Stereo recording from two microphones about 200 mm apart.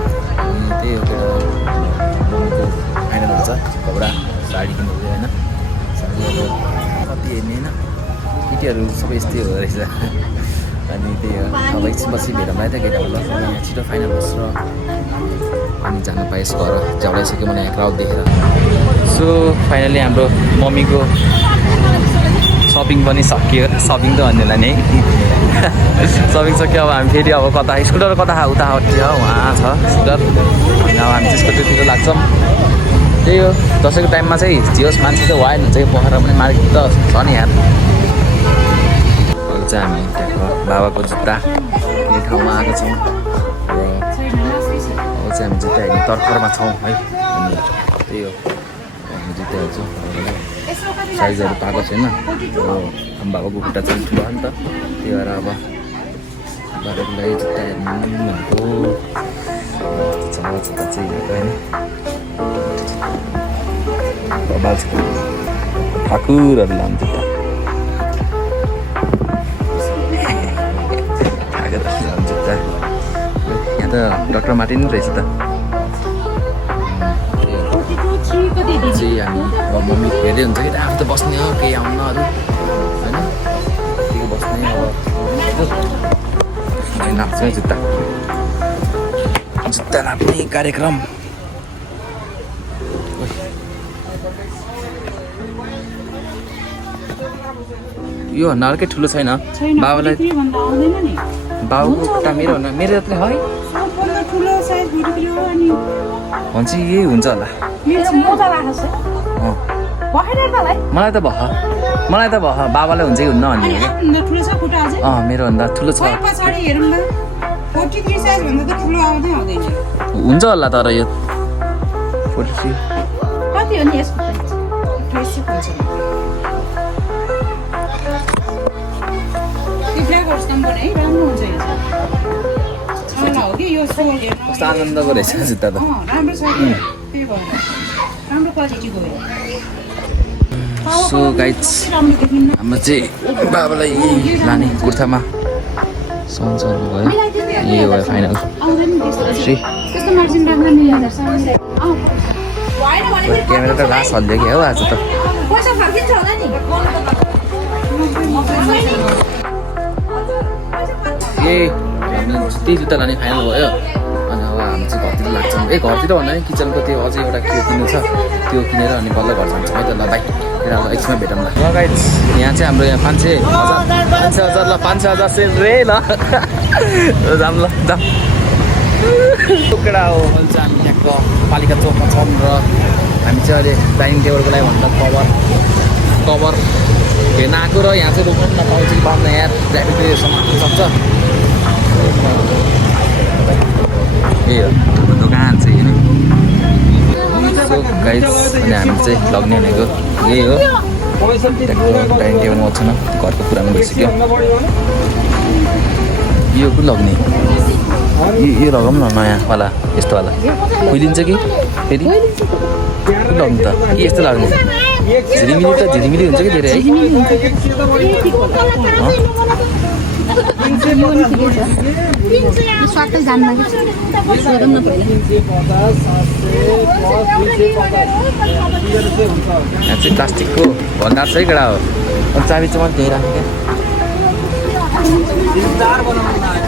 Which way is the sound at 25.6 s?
5° left (ahead or behind).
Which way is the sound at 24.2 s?
15° left (ahead or behind).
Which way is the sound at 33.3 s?
20° left (ahead or behind).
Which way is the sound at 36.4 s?
20° left (ahead or behind).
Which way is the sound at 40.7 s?
10° left (ahead or behind).